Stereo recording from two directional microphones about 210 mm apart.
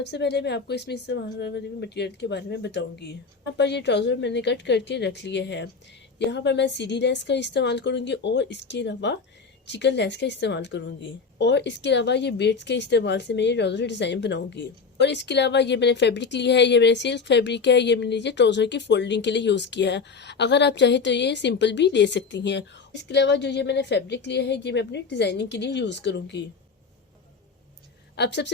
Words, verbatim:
सबसे पहले मैं आपको इसमें इस्तेमाल होने वाले मटेरियल के बारे में बताऊंगी। यहाँ पर ये ट्राउज़र मैंने कट करके रख लिए हैं। यहाँ पर मैं सीधी लेस का इस्तेमाल करूँगी और इसके अलावा चिकन लेस का इस्तेमाल करूँगी और इसके अलावा ये बीड्स के इस्तेमाल से मैं ये ट्राउज़र डिज़ाइन बनाऊँगी। और इसके अलावा ये मैंने फैब्रिक लिया है, ये मैंने सिल्क फैब्रिक है, ये मैंने ये ट्राउज़र की फोल्डिंग के लिए यूज़ किया है। अगर आप चाहे तो ये सिंपल भी ले सकती हैं। इसके अलावा जो ये मैंने फैब्रिक लिया है ये मैं अपनी डिज़ाइनिंग के लिए यूज़ करूँगी। अब सबसे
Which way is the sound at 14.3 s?
55° left (ahead or behind).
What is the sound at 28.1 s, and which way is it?
A woman's voice, 55° left (ahead or behind).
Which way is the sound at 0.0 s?
55° left (ahead or behind).